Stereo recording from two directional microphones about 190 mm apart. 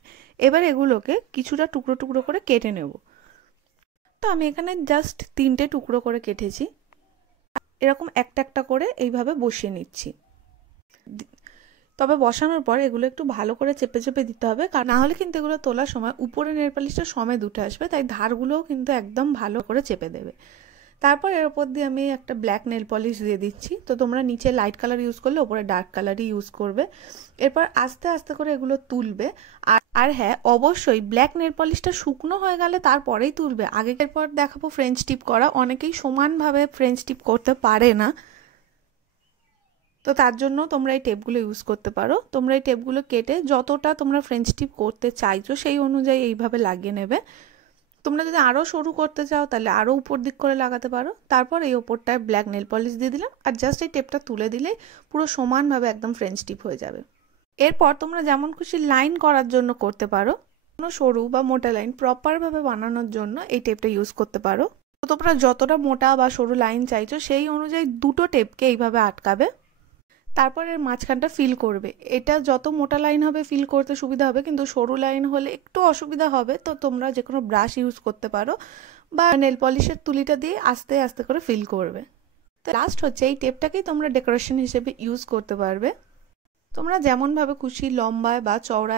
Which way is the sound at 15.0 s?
50° right (ahead or behind).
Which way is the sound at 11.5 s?
35° right (ahead or behind).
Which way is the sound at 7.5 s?
40° right (ahead or behind).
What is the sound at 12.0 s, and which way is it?
Speech, 40° right (ahead or behind).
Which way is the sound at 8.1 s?
40° right (ahead or behind).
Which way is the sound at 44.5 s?
40° right (ahead or behind).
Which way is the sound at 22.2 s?
45° right (ahead or behind).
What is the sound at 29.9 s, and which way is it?
Speech, 50° right (ahead or behind).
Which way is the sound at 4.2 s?
45° right (ahead or behind).